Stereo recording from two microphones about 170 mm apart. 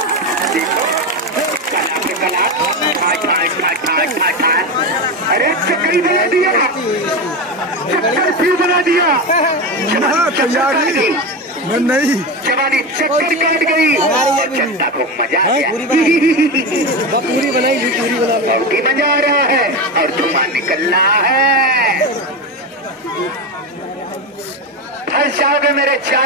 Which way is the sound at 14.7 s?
65° right (ahead or behind).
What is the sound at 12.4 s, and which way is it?
A man's voice, 65° right (ahead or behind).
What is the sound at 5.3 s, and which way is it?
A man's voice, 70° right (ahead or behind).